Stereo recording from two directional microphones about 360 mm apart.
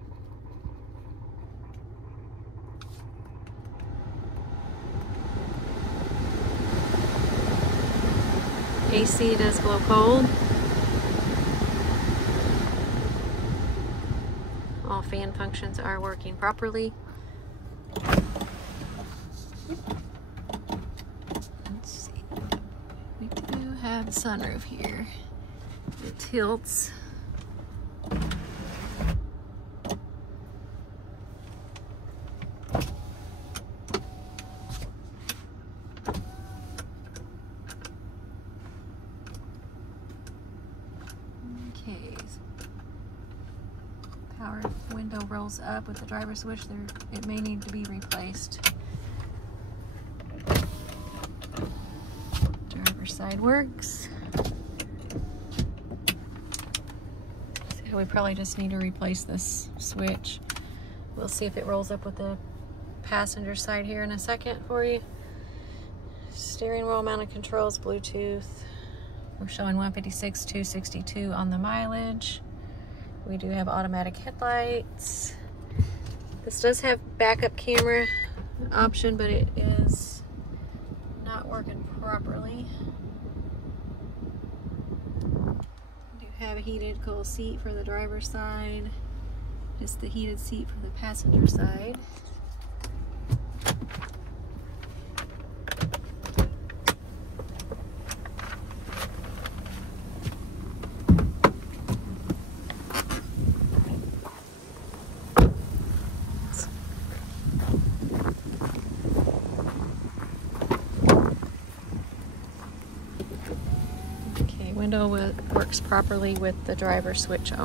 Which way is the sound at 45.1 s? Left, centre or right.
Centre.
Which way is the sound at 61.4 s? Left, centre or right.
Centre.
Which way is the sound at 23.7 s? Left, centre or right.
Centre.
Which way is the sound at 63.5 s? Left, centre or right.
Centre.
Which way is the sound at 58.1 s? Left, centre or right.
Centre.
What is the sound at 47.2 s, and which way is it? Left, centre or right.
Speech, centre.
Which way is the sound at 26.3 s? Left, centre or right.
Centre.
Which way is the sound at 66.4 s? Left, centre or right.
Centre.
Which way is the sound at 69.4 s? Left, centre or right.
Centre.